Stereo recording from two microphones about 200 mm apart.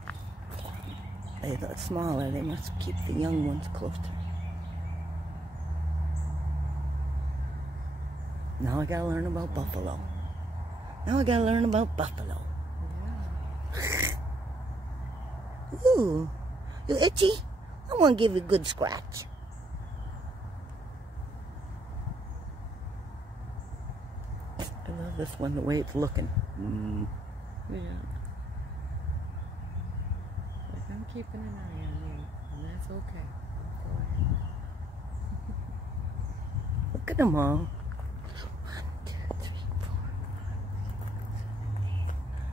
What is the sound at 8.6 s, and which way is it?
Speech, 15° right (ahead or behind).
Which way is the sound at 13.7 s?
15° right (ahead or behind).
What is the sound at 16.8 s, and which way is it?
Speech, 20° right (ahead or behind).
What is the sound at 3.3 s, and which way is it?
Speech, 30° right (ahead or behind).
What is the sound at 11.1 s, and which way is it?
Speech, 30° right (ahead or behind).